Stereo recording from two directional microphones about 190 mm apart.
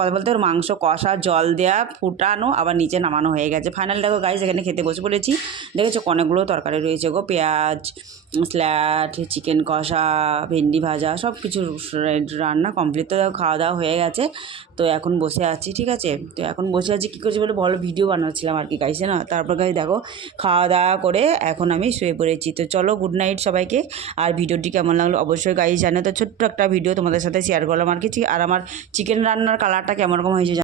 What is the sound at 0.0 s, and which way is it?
Speech, 30° right (ahead or behind).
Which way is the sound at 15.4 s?
35° right (ahead or behind).